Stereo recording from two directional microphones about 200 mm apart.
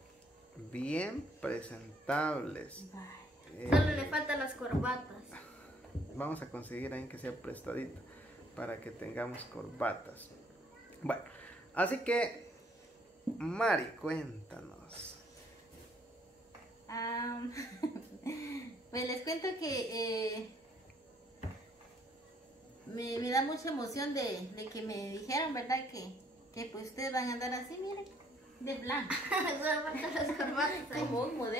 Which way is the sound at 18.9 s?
15° left (ahead or behind).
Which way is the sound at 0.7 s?
5° left (ahead or behind).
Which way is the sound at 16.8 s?
15° left (ahead or behind).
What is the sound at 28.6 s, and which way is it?
A woman's voice, 15° left (ahead or behind).